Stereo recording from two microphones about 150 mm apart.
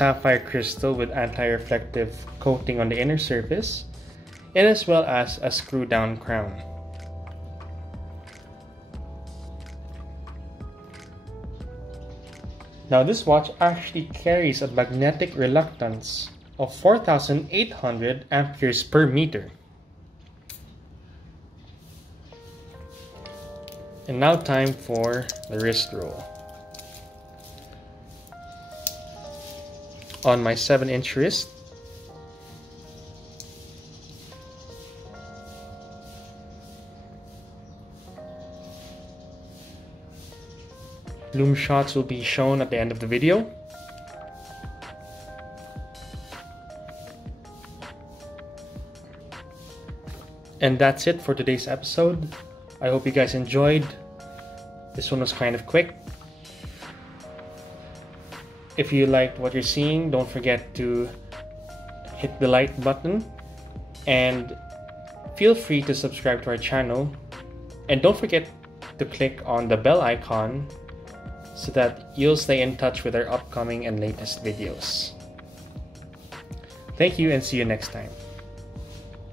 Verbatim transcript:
sapphire crystal with anti-reflective coating on the inner surface, and as well as a screw down crown. Now this watch actually carries a magnetic reluctance of four thousand eight hundred amperes per meter. And now time for the wrist roll. On my seven inch wrist, lume shots will be shown at the end of the video. And that's it for today's episode. I hope you guys enjoyed. This one was kind of quick. If you liked what you're seeing, don't forget to hit the like button and feel free to subscribe to our channel. And don't forget to click on the bell icon so that you'll stay in touch with our upcoming and latest videos. Thank you and see you next time.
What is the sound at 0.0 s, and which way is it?
Speech, 15° right (ahead or behind).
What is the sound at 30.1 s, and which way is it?
Speech, centre (ahead or behind).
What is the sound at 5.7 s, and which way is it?
Speech, centre (ahead or behind).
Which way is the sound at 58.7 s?
15° right (ahead or behind).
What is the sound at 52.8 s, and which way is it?
Speech, 10° right (ahead or behind).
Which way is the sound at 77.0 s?
10° right (ahead or behind).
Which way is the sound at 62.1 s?
10° right (ahead or behind).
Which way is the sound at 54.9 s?
15° right (ahead or behind).